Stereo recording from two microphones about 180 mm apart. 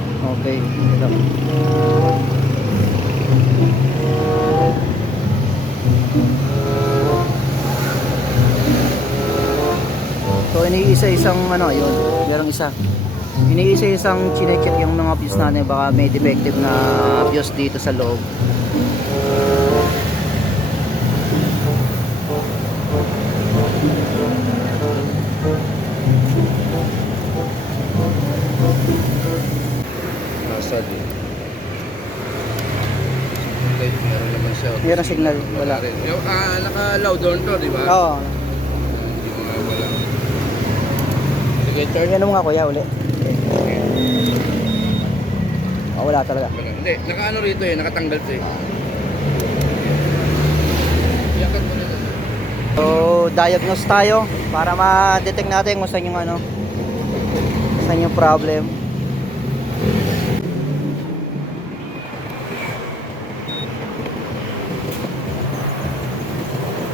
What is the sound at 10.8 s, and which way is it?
Speech, 10° left (ahead or behind).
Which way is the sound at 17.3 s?
5° left (ahead or behind).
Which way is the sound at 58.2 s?
10° left (ahead or behind).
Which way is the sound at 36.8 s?
35° left (ahead or behind).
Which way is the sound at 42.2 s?
20° left (ahead or behind).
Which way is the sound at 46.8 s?
70° left (ahead or behind).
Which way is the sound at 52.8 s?
5° left (ahead or behind).